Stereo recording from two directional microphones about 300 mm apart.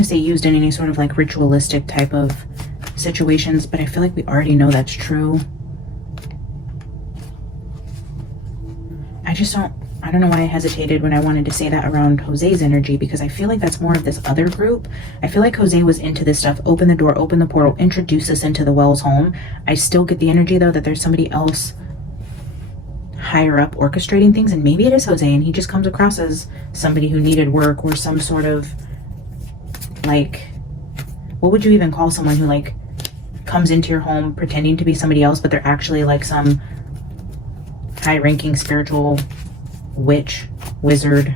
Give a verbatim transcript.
say used in any sort of like ritualistic type of situations, but I feel like we already know that's true. I just don't, I don't know why I hesitated when I wanted to say that around Jose's energy, because I feel like that's more of this other group. I feel like Jose was into this stuff. Open the door, open the portal, introduce us into the Wells home. I still get the energy though that there's somebody else higher up orchestrating things, and maybe it is Jose and he just comes across as somebody who needed work, or some sort of like, what would you even call someone who like comes into your home pretending to be somebody else, but they're actually like some high-ranking spiritual witch, wizard,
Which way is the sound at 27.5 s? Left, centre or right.
Left.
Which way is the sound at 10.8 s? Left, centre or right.
Left.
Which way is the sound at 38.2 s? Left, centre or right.
Left.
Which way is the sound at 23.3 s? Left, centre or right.
Left.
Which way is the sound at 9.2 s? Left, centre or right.
Left.